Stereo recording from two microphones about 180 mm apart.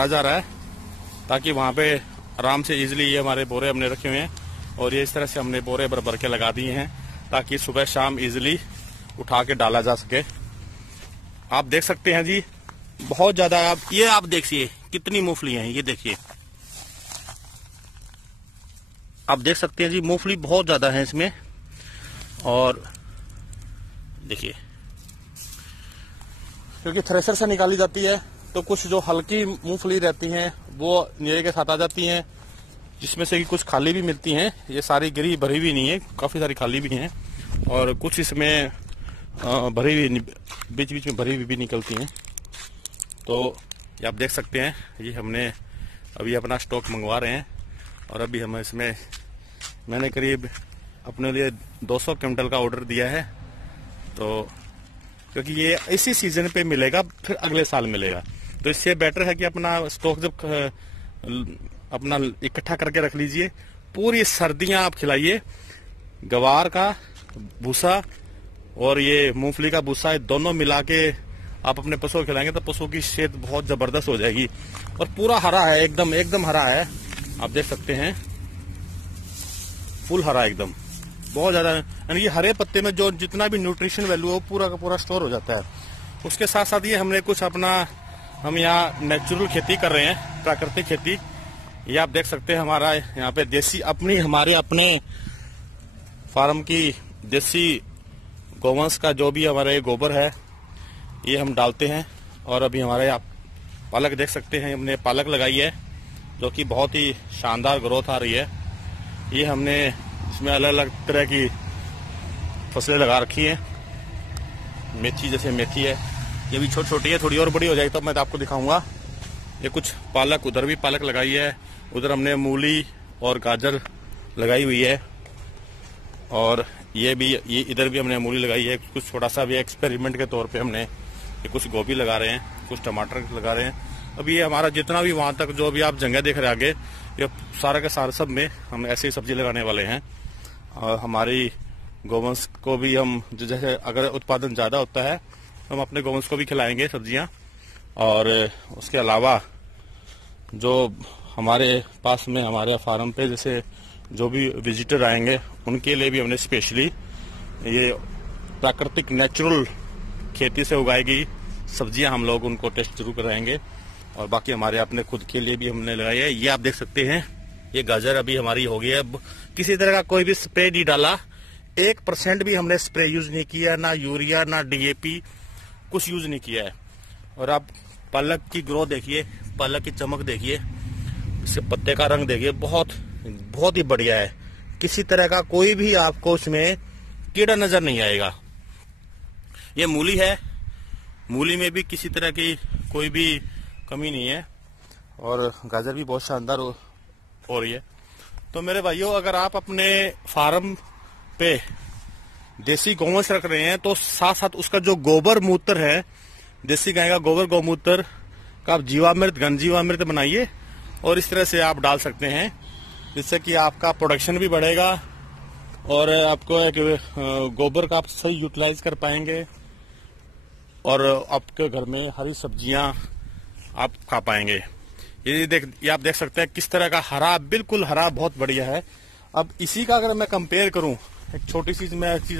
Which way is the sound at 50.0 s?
20° right (ahead or behind).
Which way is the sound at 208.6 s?
25° right (ahead or behind).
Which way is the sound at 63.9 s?
Centre (ahead or behind).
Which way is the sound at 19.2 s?
10° right (ahead or behind).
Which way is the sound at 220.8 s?
20° right (ahead or behind).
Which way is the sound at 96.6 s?
5° right (ahead or behind).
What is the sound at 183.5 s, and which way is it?
A man's voice, 15° right (ahead or behind).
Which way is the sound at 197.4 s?
10° right (ahead or behind).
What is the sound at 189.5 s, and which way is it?
A man's voice, centre (ahead or behind).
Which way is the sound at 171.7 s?
15° right (ahead or behind).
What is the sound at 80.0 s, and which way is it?
Speech, 15° right (ahead or behind).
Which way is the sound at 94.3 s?
40° right (ahead or behind).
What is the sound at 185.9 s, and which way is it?
Speech, 15° right (ahead or behind).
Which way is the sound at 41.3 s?
25° right (ahead or behind).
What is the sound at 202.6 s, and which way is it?
Speech, 20° right (ahead or behind).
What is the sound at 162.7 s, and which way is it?
A man's voice, 30° right (ahead or behind).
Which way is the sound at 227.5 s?
10° right (ahead or behind).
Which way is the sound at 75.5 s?
20° right (ahead or behind).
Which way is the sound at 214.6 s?
10° left (ahead or behind).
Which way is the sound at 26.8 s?
20° right (ahead or behind).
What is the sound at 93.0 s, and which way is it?
Speech, 10° right (ahead or behind).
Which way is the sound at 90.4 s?
10° right (ahead or behind).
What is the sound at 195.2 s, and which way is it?
Speech, 20° right (ahead or behind).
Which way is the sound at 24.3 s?
Centre (ahead or behind).